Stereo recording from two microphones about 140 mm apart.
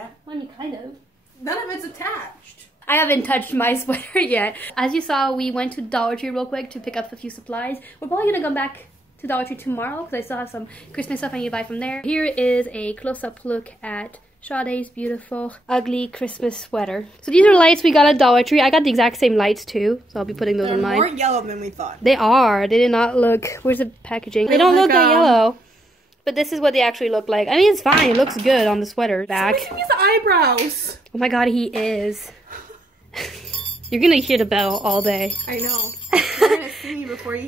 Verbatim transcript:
Well, kind of. None of it's attached. I haven't touched my sweater yet. As you saw, we went to Dollar Tree real quick to pick up a few supplies. We're probably gonna come back to Dollar Tree tomorrow because I still have some Christmas stuff I need to buy from there. Here is a close-up look at Sade's beautiful, ugly Christmas sweater. So these are lights we got at Dollar Tree. I got the exact same lights too, so I'll be putting those They're on mine. They're more yellow than we thought. They are. They did not look... Where's the packaging? They, they don't look like, that um, yellow. But this is what they actually look like. I mean, it's fine. It looks good on the sweater back. So his eyebrows. Oh my god, he is. You're gonna hear the bell all day. I know. You're gonna see me before you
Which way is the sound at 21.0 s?
50° right (ahead or behind).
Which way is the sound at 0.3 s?
35° right (ahead or behind).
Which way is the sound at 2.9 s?
15° left (ahead or behind).